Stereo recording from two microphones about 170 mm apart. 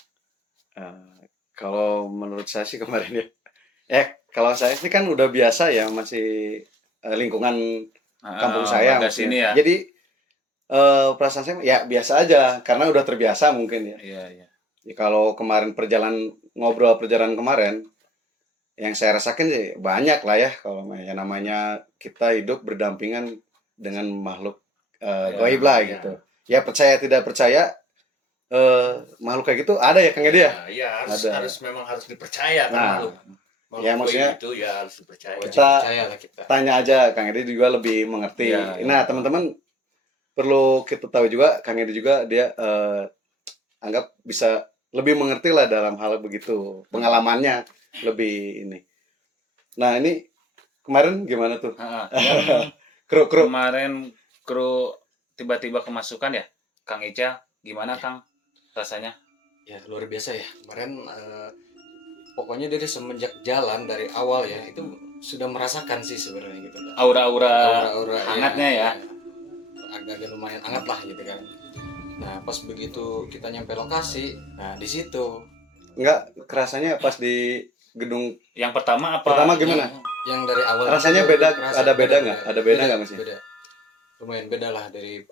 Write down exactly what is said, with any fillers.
Eee, kalau menurut saya sih kemarin ya, eh, kalau saya sih kan udah biasa ya masih, eee, lingkungan kampung Heeh, saya warga sini maksudnya. ya? Jadi, eee, perasaan saya ya biasa aja karena udah terbiasa mungkin ya. Iya iya. Ya kalau kemarin perjalanan ngobrol perjalanan kemarin, yang saya rasakan sih banyak lah ya kalau ma ya namanya kita hidup berdampingan dengan makhluk, eee, Iya gaib lah iya. gitu. Ya percaya tidak percaya, eee, makhluk kayak gitu ada ya Kang Edi ya? Ya iya harus Ada. harus memang harus dipercaya kan Nah, makhluk ya makhluk maksudnya gaib itu ya harus dipercaya. Wajib kita percayalah kita. tanya aja Kang Edi juga lebih mengerti. Iya iya. Nah teman-teman perlu kita tahu juga Kang Edi juga dia, eee, anggap bisa lebih mengerti lah dalam hal begitu, pengalamannya lebih ini. Nah ini kemarin gimana tuh? Heeh, yang Kru-kru kemarin kru tiba-tiba kemasukan ya, Kang Ica, gimana Kang rasanya? Ya luar biasa ya. Kemarin, eee, pokoknya dari semenjak jalan dari awal ya, itu sudah merasakan sih sebenarnya gitu kan. Aura-aura Aura-aura ya, hangatnya ya? ya, agak-agak lumayan hangat lah gitu kan. Nah pas begitu kita nyampe lokasi, nah di situ enggak kerasanya pas di gedung Yang pertama apa? pertama gimana? yang yang dari awal Rasanya itu beda, kerasa ada beda beda nggak? beda Ada beda beda nggak Mas ya? beda lumayan beda lah dari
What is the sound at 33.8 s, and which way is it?
Speech, 45° right (ahead or behind).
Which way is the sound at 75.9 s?
40° right (ahead or behind).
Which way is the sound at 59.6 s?
35° left (ahead or behind).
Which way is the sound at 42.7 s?
45° right (ahead or behind).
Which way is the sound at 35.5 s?
50° right (ahead or behind).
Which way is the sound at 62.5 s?
30° left (ahead or behind).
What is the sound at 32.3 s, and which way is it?
Speech, 55° left (ahead or behind).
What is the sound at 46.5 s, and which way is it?
Speech, 40° right (ahead or behind).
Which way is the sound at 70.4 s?
35° left (ahead or behind).